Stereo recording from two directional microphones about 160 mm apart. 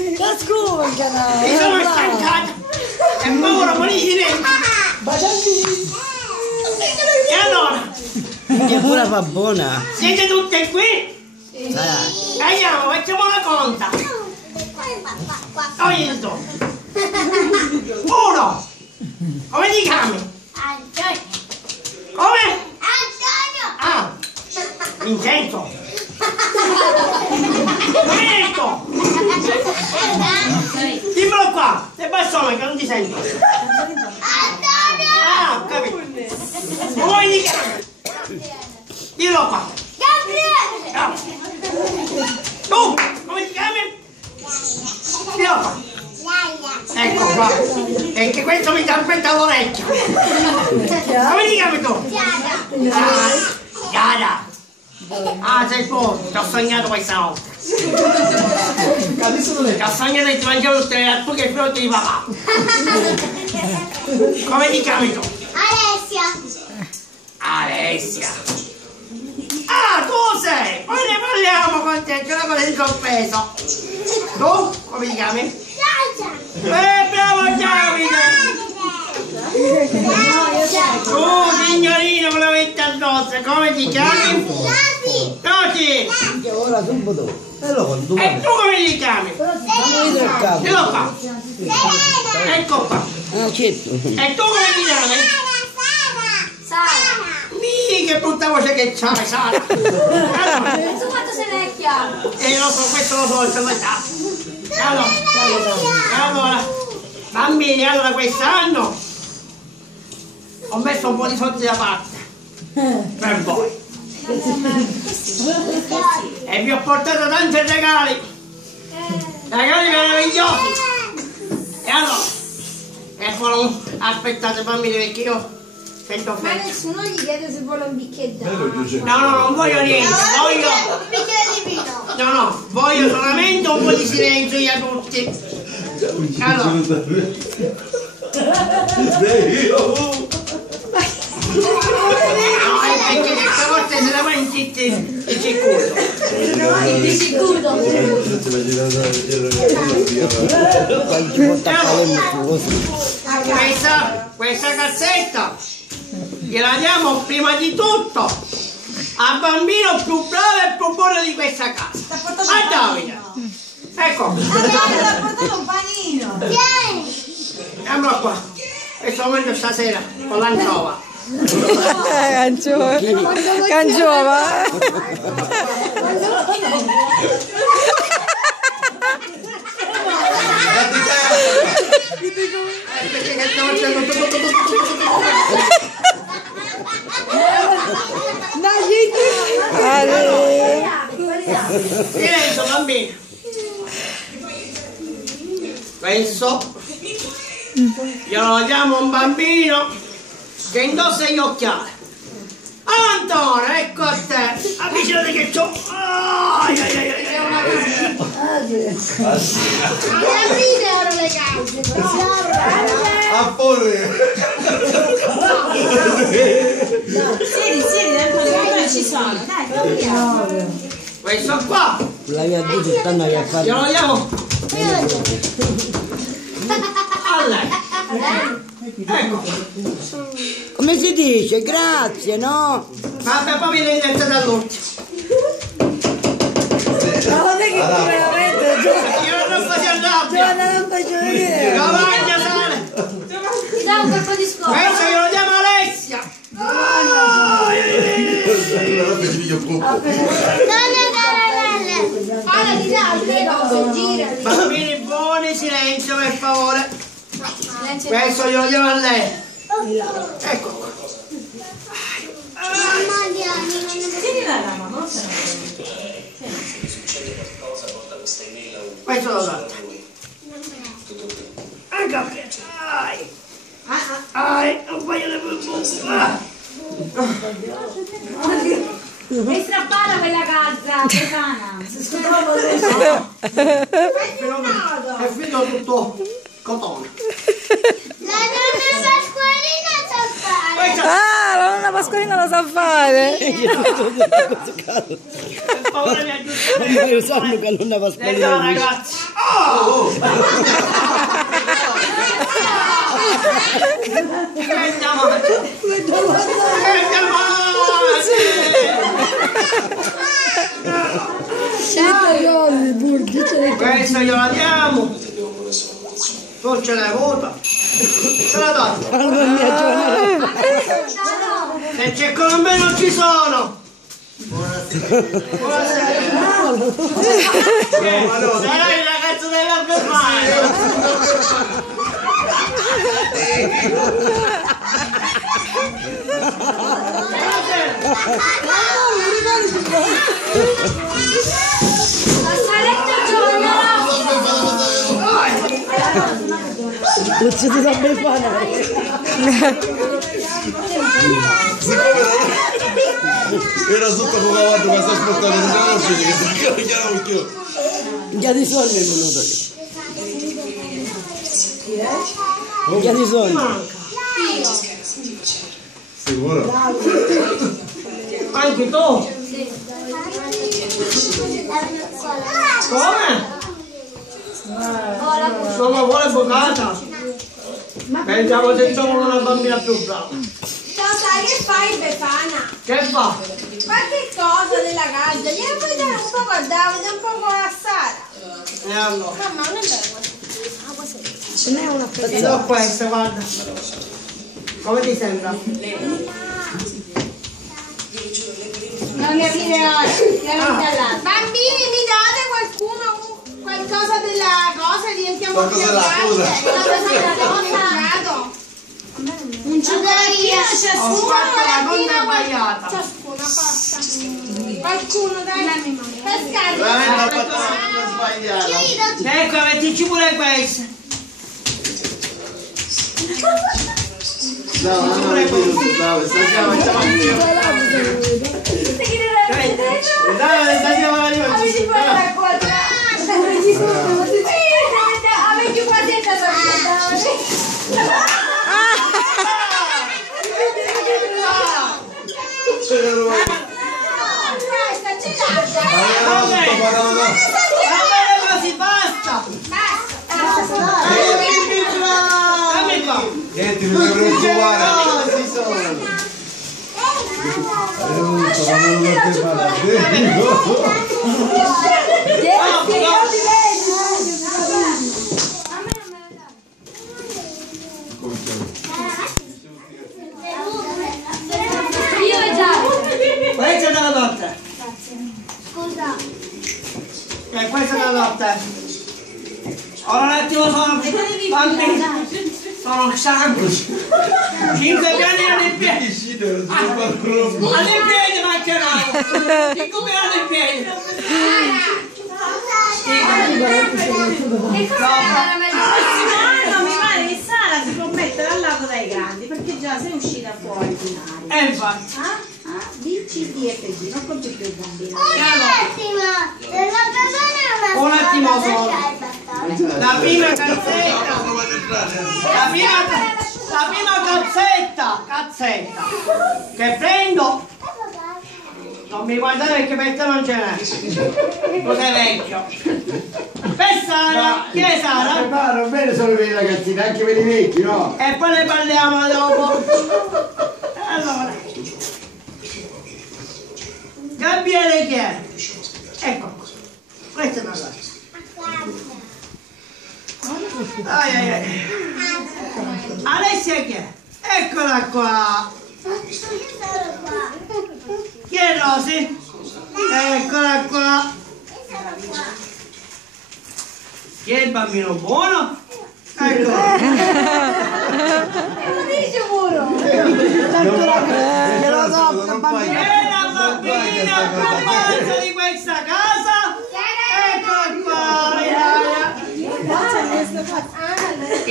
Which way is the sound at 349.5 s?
5° left (ahead or behind).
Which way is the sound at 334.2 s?
55° left (ahead or behind).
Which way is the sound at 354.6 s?
50° left (ahead or behind).